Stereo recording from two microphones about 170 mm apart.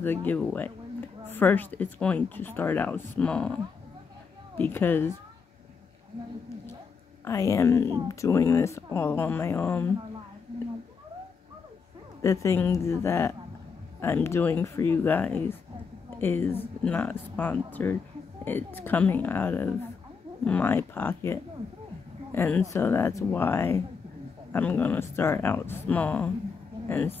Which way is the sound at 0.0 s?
10° left (ahead or behind).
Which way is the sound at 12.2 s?
15° left (ahead or behind).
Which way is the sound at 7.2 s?
20° left (ahead or behind).